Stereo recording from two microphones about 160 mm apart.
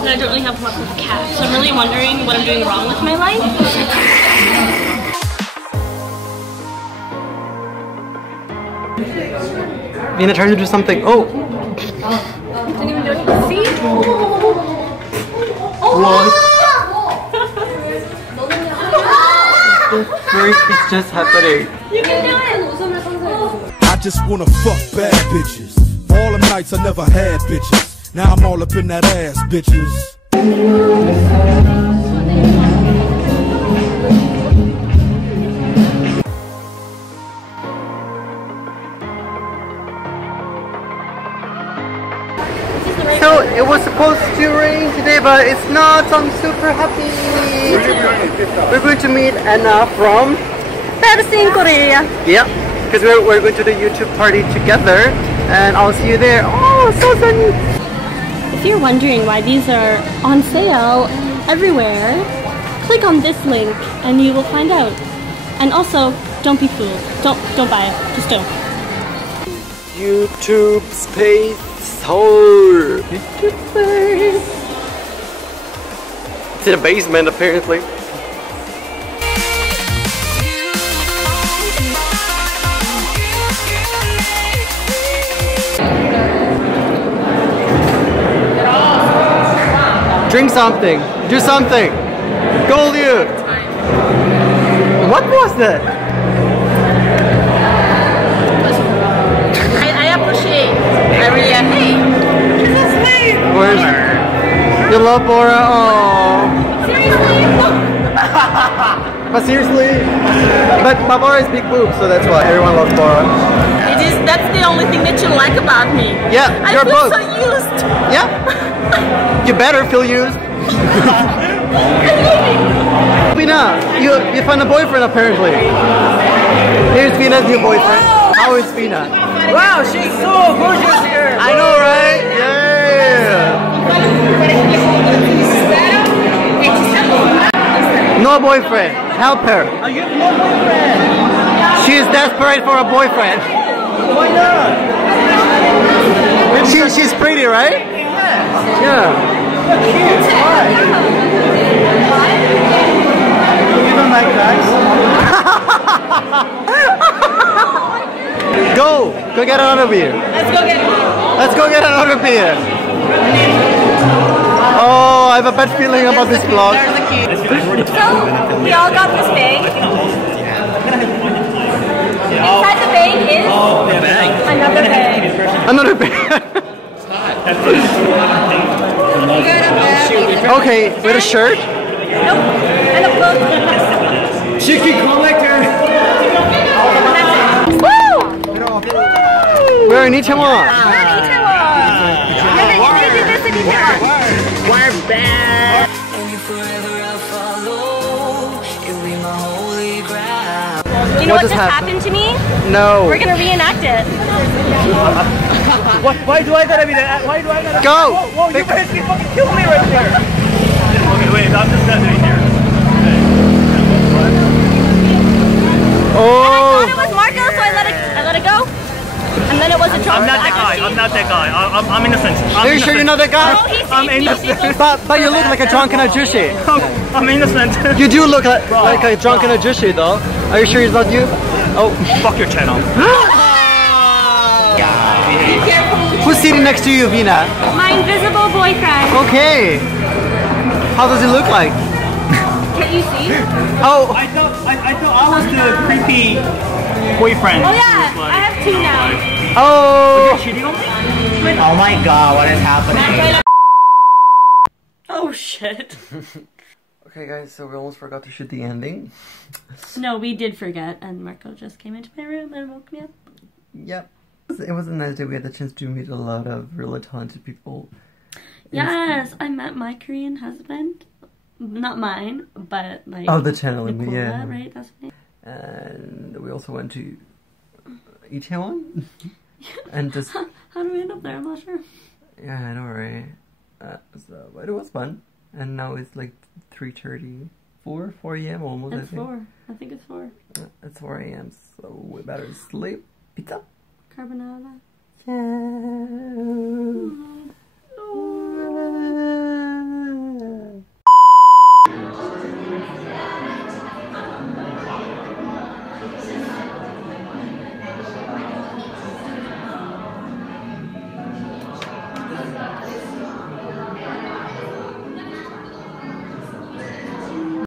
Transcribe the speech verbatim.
And I don't really have luck with cats, so I'm really wondering what I'm doing wrong with my life. Vina tried to do something. Oh! Didn't even do it. See? What? The freak is just happening? You can do it! I just wanna fuck bad bitches. All the nights I never had bitches. Now I'm all up in that ass, bitches. So it was supposed to rain today, but it's not, so I'm super happy. We're going to meet Anna from Pepsi in Korea. Yeah, because we're, we're going to the YouTube party together, and I'll see you there. Oh, so sunny. If you're wondering why these are on sale everywhere, click on this link and you will find out. And also, don't be fooled. Don't don't buy it. Just don't. YouTube Space Seoul. It's in a basement apparently. Drink something. Do something. Go, Liu. What was that? I, I appreciate. I really appreciate. It's so sweet. Where's you love Bora? Oh. Seriously? But seriously? But my Bora is big boobs, so that's why everyone loves Bora. It is. That's the only thing that you like about me. Yeah, I you're feel both. so used. Yeah. You better feel used. Vina, you you found a boyfriend apparently. Here's Vina's new boyfriend. How is Vina? Wow, she's so gorgeous here. I know, right? Yeah. No boyfriend. Help her. Oh, you have no boyfriend. She's desperate for a boyfriend. Why not? She, she's pretty, right? Yeah. Cute. Why? You don't like guys? Go! Go get another beer. Let's go get another Let's go get another beer. Oh, I have a bad feeling about this vlog. So, we all got this bag. Inside the bag is another bag. Another bag. Okay, with a shirt? Nope, and a book. Chicken collector. Woo! We're in Itaewon. We're back. You know what, what just happened? happened to me? No. We're gonna reenact it. What? Why do I gotta be that? Why do I gotta? Go! Whoa, whoa, you guys can fucking kill me right there. Okay, wait. I'm just gonna do it here. Oh. And I thought it was Marco, so I let it. I let it go. And then it was a troll. I'm not that guy. I'm not that guy. I'm, I'm innocent. I'm Are you innocent. sure you're not that guy? No, I'm innocent. But, but you look like a drunken ajushi. I'm innocent. You do look like, like a drunken ajushi though. Are you sure it's not you? Oh, fuck your channel. Who's sitting next to you, Vina? My invisible boyfriend. Okay. How does it look like? Can you see? Oh. I thought I, I thought I was the creepy boyfriend. Oh yeah, like, I have two now. Oh. You're cheating on me? Oh my god, what is happening? Oh shit. Okay guys, so we almost forgot to shoot the ending. No, we did forget, and Marco just came into my room and woke me up. Yep. It was a nice day. We had the chance to meet a lot of really talented people. Yes, I met my Korean husband. Not mine, but like... Oh, the channel, Nicola, yeah. Right? That's her name. And we also went to Itaewon. And just... How, how do we end up there? I'm not sure. Yeah, I know, right? Uh, so, but it was fun. And now it's like three thirty, four, four A M almost, it's I think. four. I think it's four. It's four A M, so we better sleep. Pizza? Carbonara. Yeah.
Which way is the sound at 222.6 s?
5° right (ahead or behind).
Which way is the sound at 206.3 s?
30° right (ahead or behind).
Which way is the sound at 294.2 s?
10° right (ahead or behind).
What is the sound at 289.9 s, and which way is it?
Speech, 10° right (ahead or behind).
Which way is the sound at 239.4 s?
5° left (ahead or behind).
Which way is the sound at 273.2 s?
20° left (ahead or behind).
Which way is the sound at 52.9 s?
Centre (ahead or behind).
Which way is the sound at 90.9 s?
Centre (ahead or behind).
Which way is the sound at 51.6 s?
15° left (ahead or behind).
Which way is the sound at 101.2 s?
5° left (ahead or behind).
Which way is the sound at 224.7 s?
15° right (ahead or behind).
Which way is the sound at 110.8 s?
5° left (ahead or behind).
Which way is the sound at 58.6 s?
30° right (ahead or behind).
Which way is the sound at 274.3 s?
5° right (ahead or behind).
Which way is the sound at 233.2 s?
55° left (ahead or behind).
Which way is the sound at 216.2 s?
Centre (ahead or behind).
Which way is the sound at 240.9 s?
Centre (ahead or behind).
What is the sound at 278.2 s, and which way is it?
Speech, 10° left (ahead or behind).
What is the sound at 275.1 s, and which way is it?
Speech, 15° left (ahead or behind).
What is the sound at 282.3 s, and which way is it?
Speech, 15° left (ahead or behind).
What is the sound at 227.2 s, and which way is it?
Speech, 5° left (ahead or behind).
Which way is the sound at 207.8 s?
5° right (ahead or behind).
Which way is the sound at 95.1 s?
5° right (ahead or behind).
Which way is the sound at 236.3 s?
Centre (ahead or behind).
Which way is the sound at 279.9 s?
15° left (ahead or behind).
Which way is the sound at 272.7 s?
5° right (ahead or behind).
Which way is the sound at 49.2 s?
Centre (ahead or behind).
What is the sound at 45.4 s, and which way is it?
Speech, 5° right (ahead or behind).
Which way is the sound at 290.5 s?
15° left (ahead or behind).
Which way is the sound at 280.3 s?
5° right (ahead or behind).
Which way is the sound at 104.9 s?
Centre (ahead or behind).